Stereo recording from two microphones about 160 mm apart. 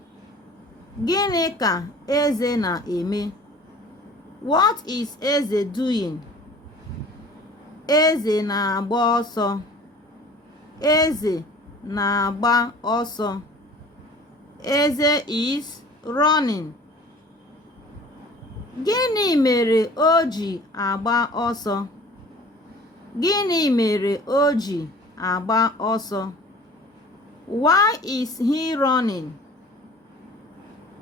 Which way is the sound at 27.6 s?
20° left (ahead or behind).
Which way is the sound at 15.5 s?
25° left (ahead or behind).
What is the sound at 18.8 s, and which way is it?
Speech, 25° left (ahead or behind).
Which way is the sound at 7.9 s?
25° left (ahead or behind).